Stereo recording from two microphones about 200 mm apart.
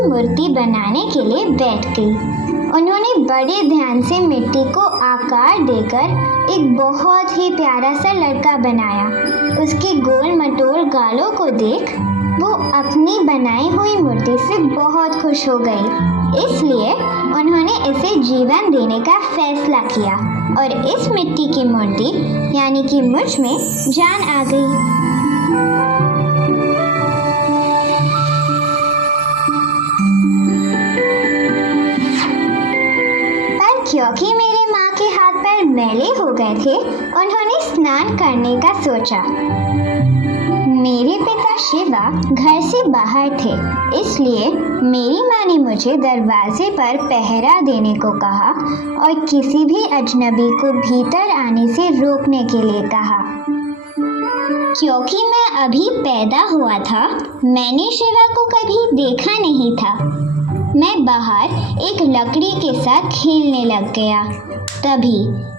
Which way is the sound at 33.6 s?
30° right (ahead or behind).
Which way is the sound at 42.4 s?
30° right (ahead or behind).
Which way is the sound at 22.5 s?
30° right (ahead or behind).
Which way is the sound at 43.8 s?
30° right (ahead or behind).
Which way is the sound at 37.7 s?
30° right (ahead or behind).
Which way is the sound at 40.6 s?
30° right (ahead or behind).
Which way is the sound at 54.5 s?
35° right (ahead or behind).